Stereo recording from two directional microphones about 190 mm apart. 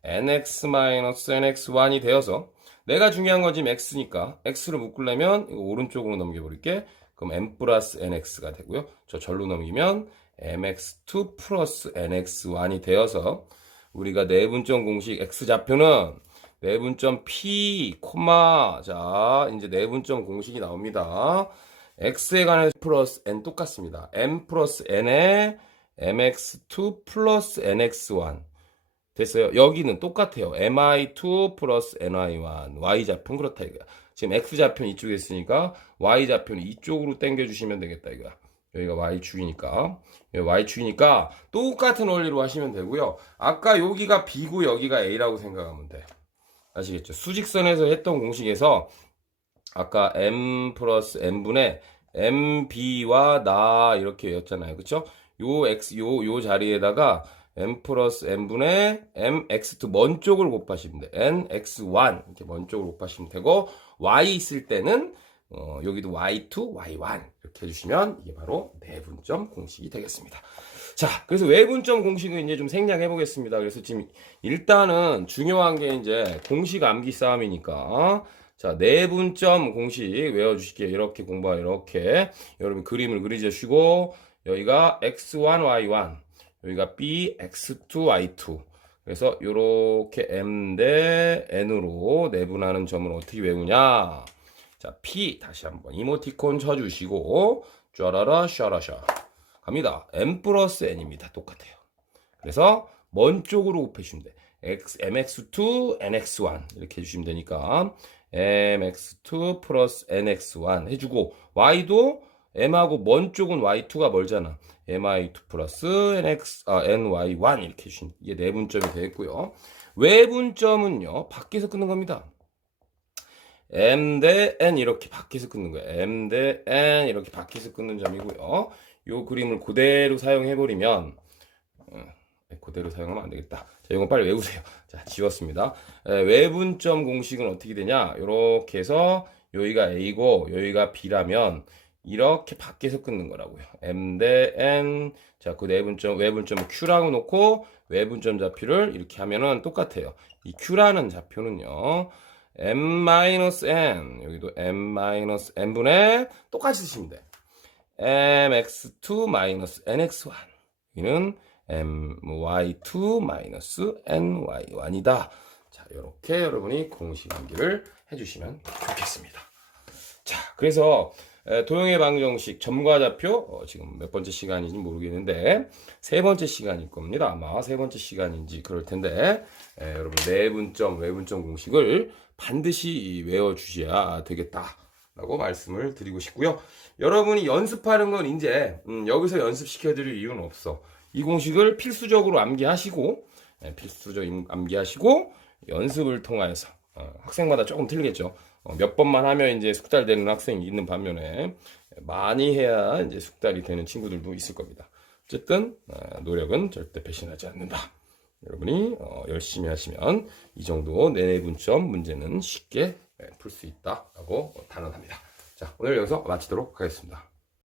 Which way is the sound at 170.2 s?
35° right (ahead or behind).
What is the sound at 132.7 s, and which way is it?
Speech, 40° right (ahead or behind).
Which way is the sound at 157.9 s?
30° right (ahead or behind).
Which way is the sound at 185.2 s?
Centre (ahead or behind).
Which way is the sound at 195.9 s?
35° right (ahead or behind).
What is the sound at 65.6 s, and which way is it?
Speech, 30° right (ahead or behind).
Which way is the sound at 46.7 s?
30° right (ahead or behind).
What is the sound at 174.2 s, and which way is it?
Speech, 30° right (ahead or behind).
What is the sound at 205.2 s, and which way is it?
Speech, 30° right (ahead or behind).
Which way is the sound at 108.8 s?
40° right (ahead or behind).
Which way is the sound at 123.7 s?
40° right (ahead or behind).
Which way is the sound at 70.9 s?
35° right (ahead or behind).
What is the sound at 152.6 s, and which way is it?
Speech, 35° right (ahead or behind).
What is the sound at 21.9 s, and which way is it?
Speech, 25° right (ahead or behind).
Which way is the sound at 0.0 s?
25° right (ahead or behind).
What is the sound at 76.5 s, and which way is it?
Speech, 45° right (ahead or behind).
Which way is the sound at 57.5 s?
30° right (ahead or behind).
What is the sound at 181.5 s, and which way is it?
Speech, 30° right (ahead or behind).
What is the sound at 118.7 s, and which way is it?
Speech, 25° right (ahead or behind).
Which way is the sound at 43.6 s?
20° right (ahead or behind).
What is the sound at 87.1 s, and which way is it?
Speech, 45° right (ahead or behind).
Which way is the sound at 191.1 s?
30° right (ahead or behind).